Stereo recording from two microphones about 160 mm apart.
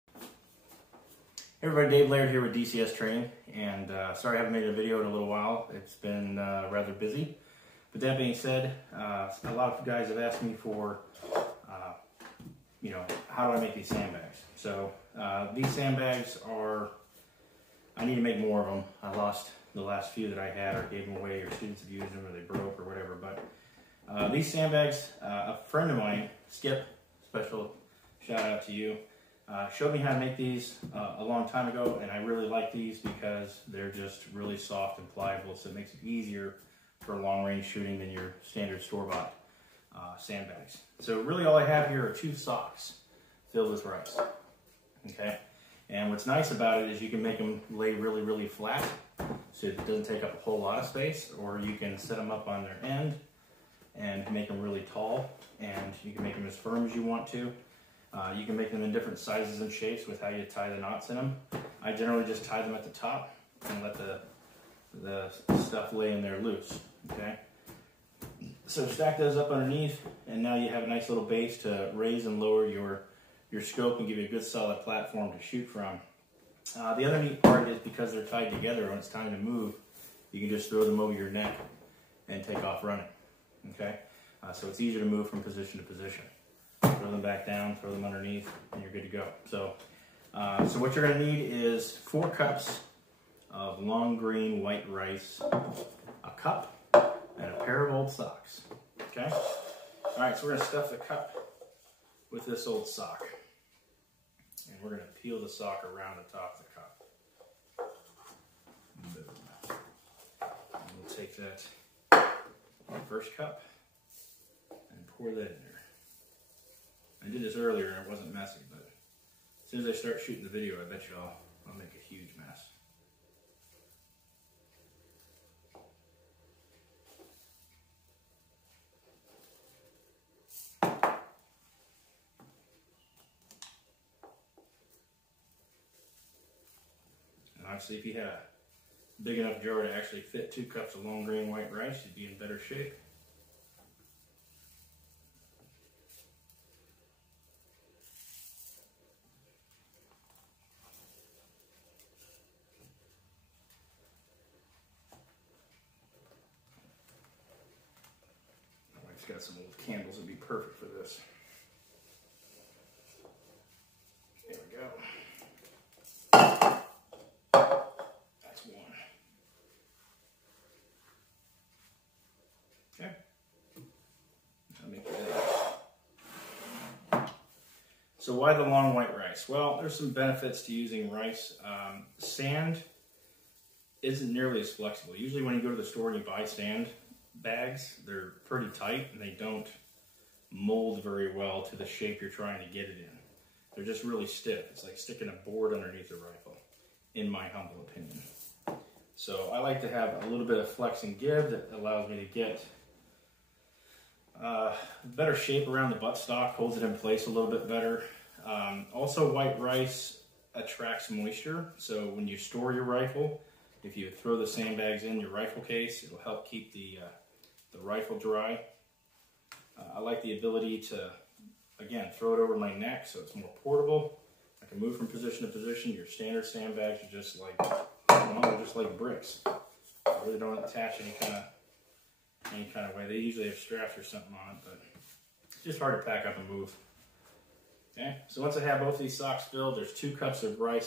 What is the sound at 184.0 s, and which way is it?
Speech, 10° left (ahead or behind).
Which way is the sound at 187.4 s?
15° left (ahead or behind).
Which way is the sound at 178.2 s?
15° left (ahead or behind).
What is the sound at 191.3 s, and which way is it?
Speech, 15° left (ahead or behind).